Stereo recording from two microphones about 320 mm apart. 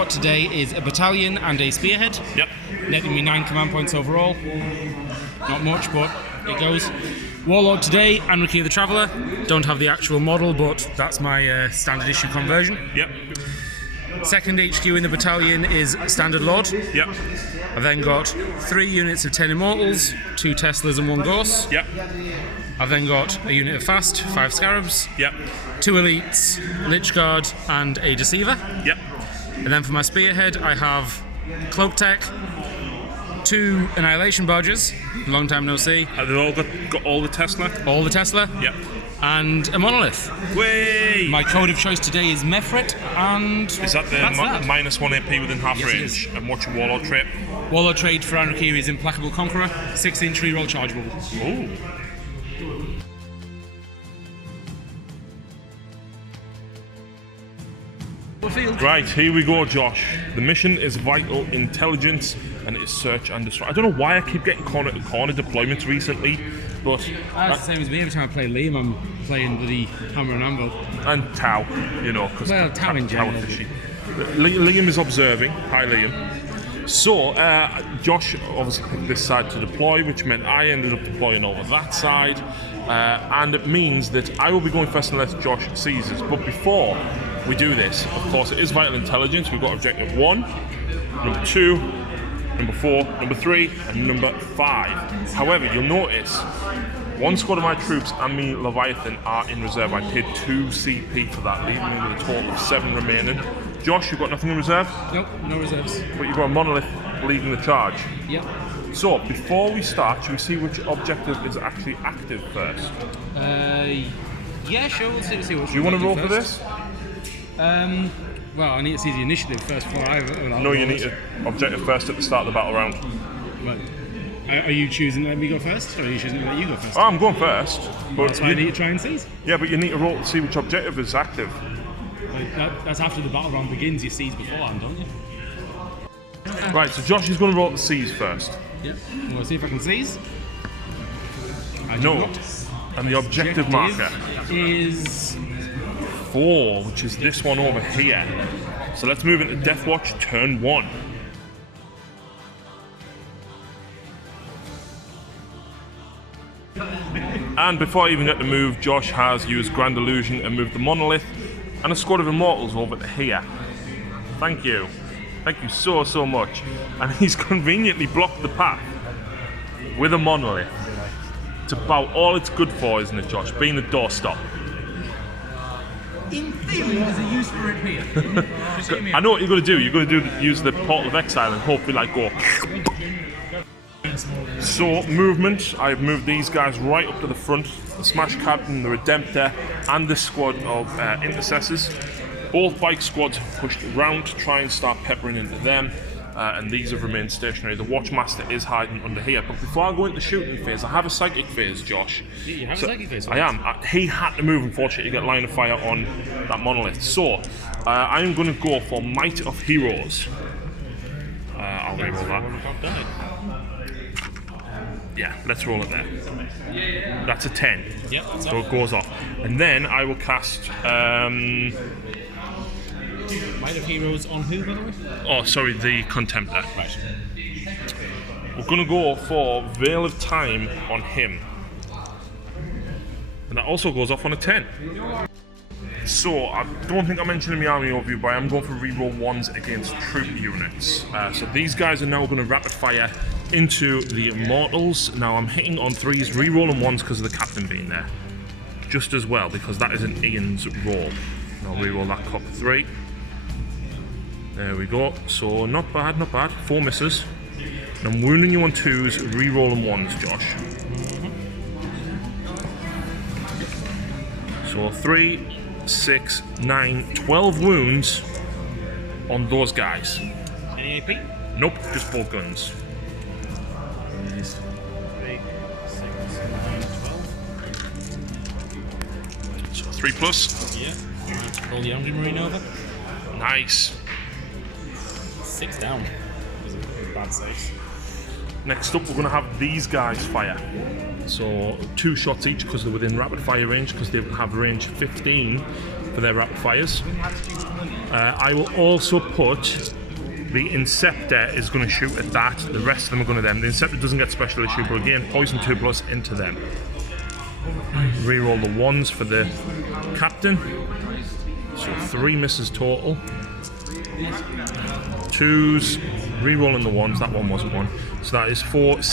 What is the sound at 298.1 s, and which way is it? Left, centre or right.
Speech, centre.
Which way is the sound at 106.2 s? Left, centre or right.
Centre.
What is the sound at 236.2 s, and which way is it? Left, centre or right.
Speech, centre.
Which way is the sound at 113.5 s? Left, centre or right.
Left.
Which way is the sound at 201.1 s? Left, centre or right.
Right.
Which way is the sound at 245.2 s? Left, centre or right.
Centre.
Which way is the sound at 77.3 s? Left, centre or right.
Centre.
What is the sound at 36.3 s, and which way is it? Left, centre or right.
Speech, centre.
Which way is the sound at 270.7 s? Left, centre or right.
Right.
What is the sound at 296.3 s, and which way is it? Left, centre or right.
Speech, centre.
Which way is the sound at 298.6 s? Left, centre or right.
Right.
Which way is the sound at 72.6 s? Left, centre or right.
Left.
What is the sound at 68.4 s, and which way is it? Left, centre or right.
Speech, left.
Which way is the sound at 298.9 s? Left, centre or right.
Centre.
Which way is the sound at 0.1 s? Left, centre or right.
Left.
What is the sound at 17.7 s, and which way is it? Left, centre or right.
A man's voice, centre.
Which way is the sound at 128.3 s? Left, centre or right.
Left.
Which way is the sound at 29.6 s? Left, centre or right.
Centre.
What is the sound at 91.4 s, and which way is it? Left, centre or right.
Speech, centre.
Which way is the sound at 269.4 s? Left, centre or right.
Right.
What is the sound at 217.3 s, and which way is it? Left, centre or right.
Speech, centre.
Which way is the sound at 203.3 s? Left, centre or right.
Centre.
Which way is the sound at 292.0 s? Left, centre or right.
Centre.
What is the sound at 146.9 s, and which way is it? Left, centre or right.
Speech, centre.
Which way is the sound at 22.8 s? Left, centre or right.
Centre.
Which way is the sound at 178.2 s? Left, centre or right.
Centre.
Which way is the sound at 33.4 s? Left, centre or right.
Centre.